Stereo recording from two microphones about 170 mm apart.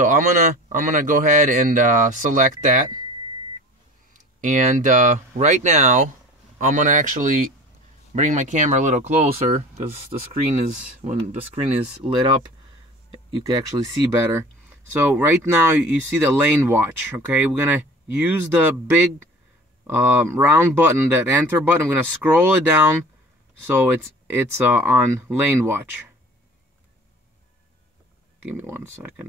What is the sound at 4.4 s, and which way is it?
A man's voice, 50° right (ahead or behind).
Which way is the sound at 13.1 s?
25° right (ahead or behind).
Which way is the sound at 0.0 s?
50° right (ahead or behind).